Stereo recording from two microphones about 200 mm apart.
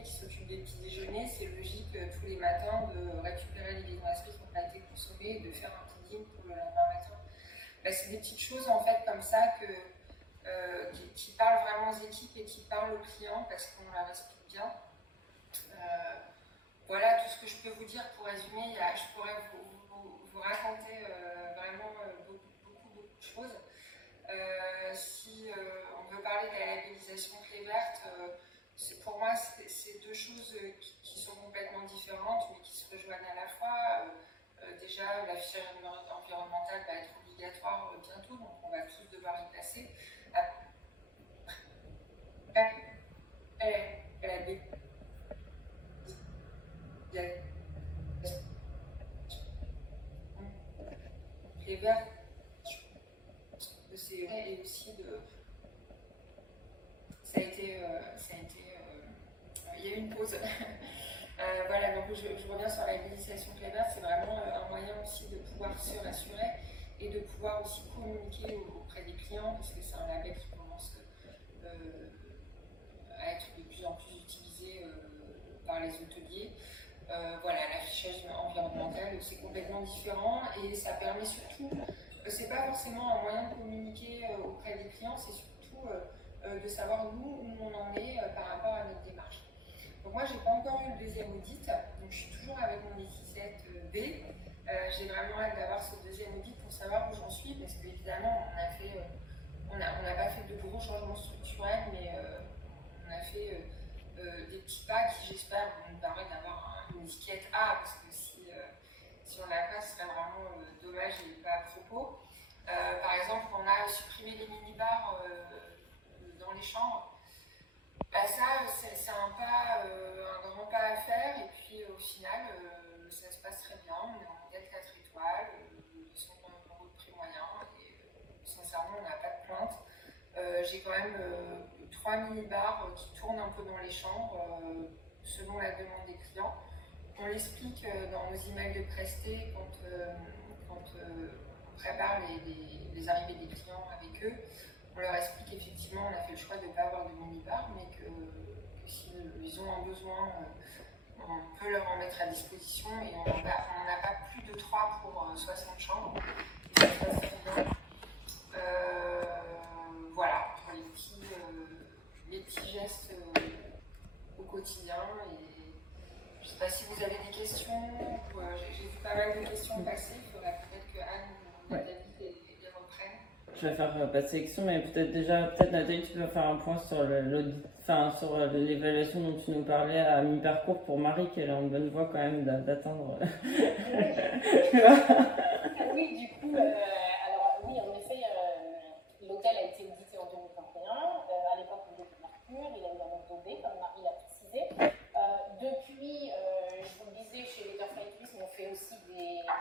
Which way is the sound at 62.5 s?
20° right (ahead or behind).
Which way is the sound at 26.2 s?
20° right (ahead or behind).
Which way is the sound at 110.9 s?
20° right (ahead or behind).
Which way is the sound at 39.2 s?
20° right (ahead or behind).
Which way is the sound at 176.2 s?
20° right (ahead or behind).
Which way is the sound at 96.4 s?
20° right (ahead or behind).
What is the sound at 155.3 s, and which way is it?
Speech, 20° right (ahead or behind).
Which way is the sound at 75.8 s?
20° right (ahead or behind).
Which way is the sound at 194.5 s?
20° right (ahead or behind).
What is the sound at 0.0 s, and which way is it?
A woman's voice, 20° right (ahead or behind).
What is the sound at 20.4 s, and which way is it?
Speech, 20° right (ahead or behind).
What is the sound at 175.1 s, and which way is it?
A woman's voice, 25° right (ahead or behind).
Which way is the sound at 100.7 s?
20° right (ahead or behind).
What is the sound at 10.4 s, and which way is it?
Speech, 20° right (ahead or behind).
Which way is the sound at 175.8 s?
10° right (ahead or behind).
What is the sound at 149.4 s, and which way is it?
A woman's voice, 20° right (ahead or behind).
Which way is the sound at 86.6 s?
20° right (ahead or behind).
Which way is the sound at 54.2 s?
20° right (ahead or behind).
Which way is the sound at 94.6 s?
20° right (ahead or behind).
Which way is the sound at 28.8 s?
20° right (ahead or behind).